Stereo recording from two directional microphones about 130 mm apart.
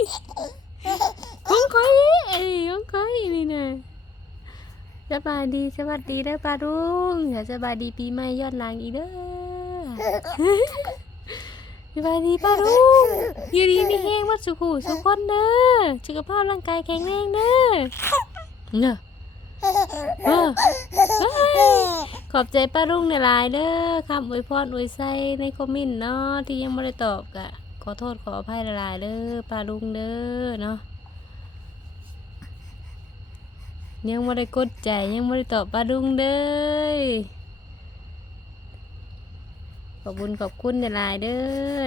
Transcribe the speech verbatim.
ของใครไอ้ของใครนี่นะสบายดีสวัสดีเด้อป้าลุงอย่าสบายดีปีใหม่ยอดหลังอีเด้อสบายดีป้าลุงอยู่ดีมีแห้งวัดสุขุสุขคนเด้อสุขภาพร่างกายแข็งแรงเด้อเนาะขอบใจป้าลุงในไลน์เด้อคำอวยพรอวยใส่ในคอมเมนต์เนาะที่ยังไม่ได้ตอบกะขอโทษขออภัยหลายๆเด้อป้าลุงเด้อเนาะยังไม่ได้กดใจยังไม่ได้ตอบป้าลุงเด้อขอบคุณขอบคุณหลายๆเด้อ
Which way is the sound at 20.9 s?
15° left (ahead or behind).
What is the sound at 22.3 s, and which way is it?
Speech, 40° left (ahead or behind).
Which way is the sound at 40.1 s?
30° left (ahead or behind).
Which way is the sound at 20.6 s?
20° left (ahead or behind).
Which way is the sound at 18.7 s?
30° left (ahead or behind).